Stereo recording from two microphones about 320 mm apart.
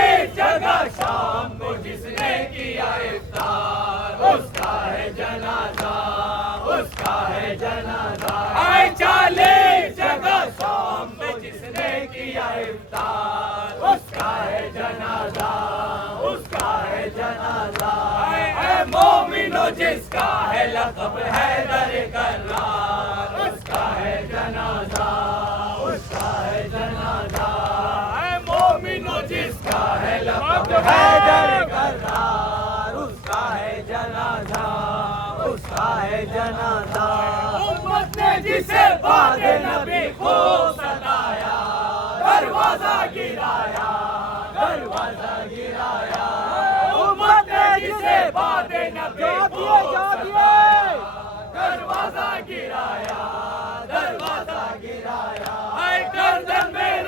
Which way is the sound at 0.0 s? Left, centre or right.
Centre.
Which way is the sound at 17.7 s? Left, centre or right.
Centre.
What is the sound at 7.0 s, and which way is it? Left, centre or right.
Chant, centre.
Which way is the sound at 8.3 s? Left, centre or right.
Centre.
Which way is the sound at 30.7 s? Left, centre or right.
Centre.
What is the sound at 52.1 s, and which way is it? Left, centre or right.
Crowd, centre.